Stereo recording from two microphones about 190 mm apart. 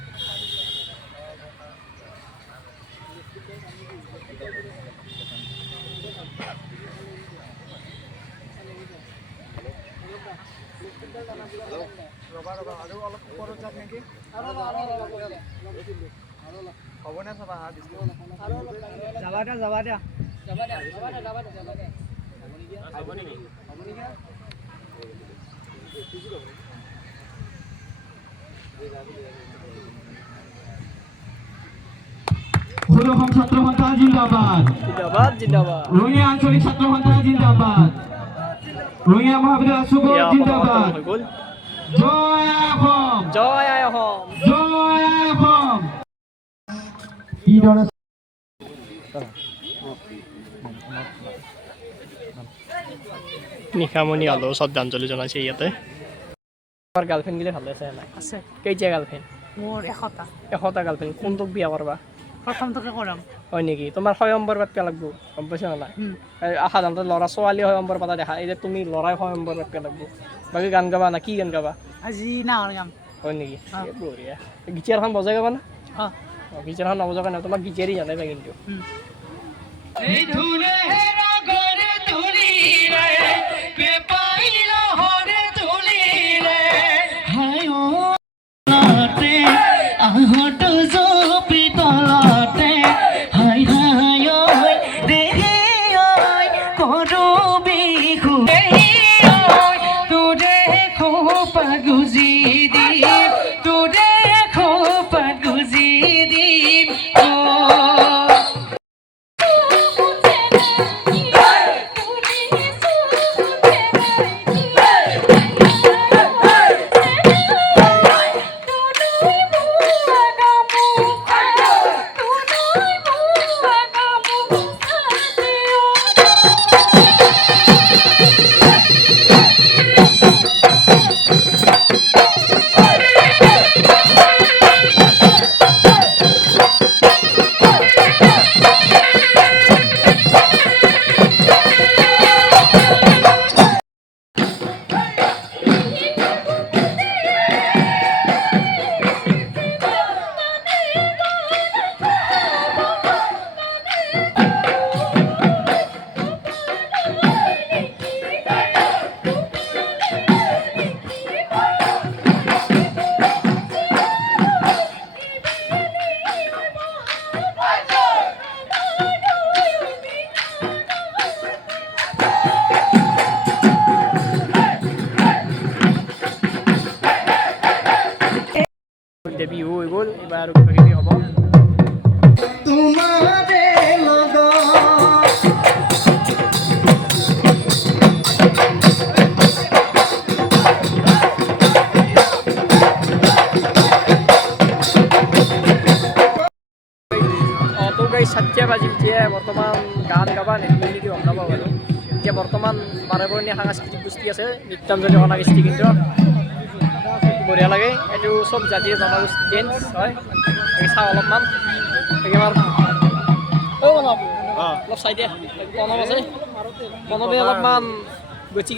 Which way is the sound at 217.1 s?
25° left (ahead or behind).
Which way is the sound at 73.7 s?
20° left (ahead or behind).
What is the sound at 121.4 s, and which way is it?
Music, 5° left (ahead or behind).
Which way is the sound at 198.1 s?
15° left (ahead or behind).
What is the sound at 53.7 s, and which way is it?
Speech, centre (ahead or behind).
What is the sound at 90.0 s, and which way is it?
Music, 35° right (ahead or behind).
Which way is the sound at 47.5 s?
40° right (ahead or behind).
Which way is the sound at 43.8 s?
10° left (ahead or behind).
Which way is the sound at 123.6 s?
Centre (ahead or behind).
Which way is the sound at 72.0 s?
15° left (ahead or behind).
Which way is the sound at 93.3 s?
35° right (ahead or behind).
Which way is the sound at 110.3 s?
25° right (ahead or behind).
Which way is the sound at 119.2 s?
10° right (ahead or behind).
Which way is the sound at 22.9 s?
25° left (ahead or behind).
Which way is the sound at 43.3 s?
5° left (ahead or behind).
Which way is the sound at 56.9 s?
Centre (ahead or behind).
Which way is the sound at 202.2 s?
15° left (ahead or behind).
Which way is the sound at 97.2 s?
Centre (ahead or behind).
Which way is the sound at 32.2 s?
30° left (ahead or behind).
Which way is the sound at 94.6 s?
Centre (ahead or behind).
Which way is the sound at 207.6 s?
5° left (ahead or behind).